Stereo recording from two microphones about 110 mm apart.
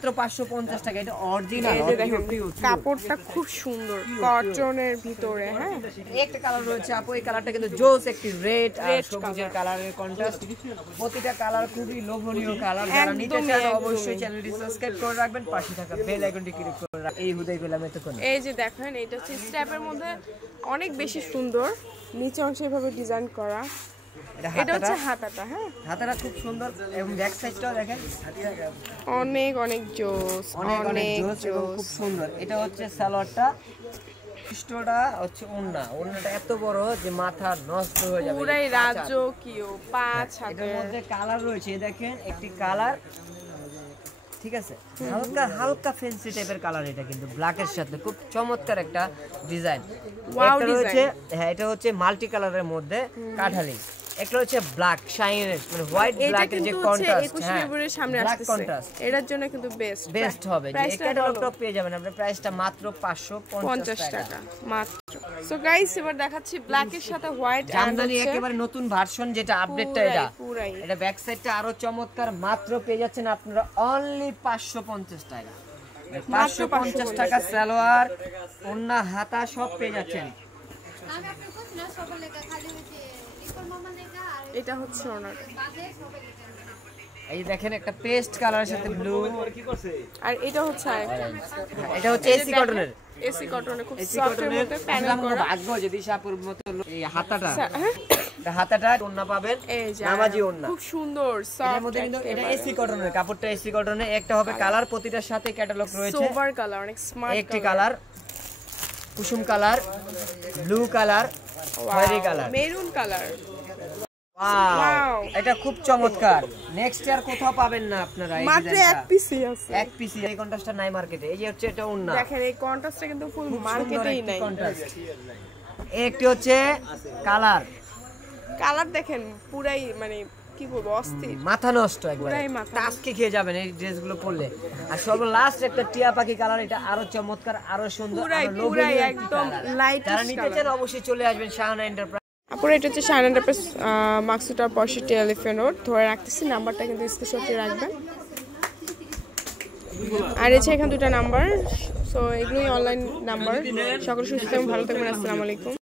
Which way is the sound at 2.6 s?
10° right (ahead or behind).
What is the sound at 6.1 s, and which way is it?
A woman's voice, 50° left (ahead or behind).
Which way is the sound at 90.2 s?
15° right (ahead or behind).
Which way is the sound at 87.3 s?
15° right (ahead or behind).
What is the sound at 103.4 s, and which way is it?
Speech, centre (ahead or behind).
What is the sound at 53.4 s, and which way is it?
Speech, 15° right (ahead or behind).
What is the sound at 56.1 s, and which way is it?
Speech, 20° left (ahead or behind).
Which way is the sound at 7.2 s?
15° left (ahead or behind).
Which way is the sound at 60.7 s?
15° left (ahead or behind).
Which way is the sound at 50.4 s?
15° left (ahead or behind).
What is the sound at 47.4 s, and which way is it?
Speech, 15° right (ahead or behind).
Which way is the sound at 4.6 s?
25° right (ahead or behind).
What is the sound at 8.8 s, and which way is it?
Speech, 10° right (ahead or behind).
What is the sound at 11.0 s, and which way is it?
Speech, 20° left (ahead or behind).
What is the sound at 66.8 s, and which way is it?
A woman's voice, centre (ahead or behind).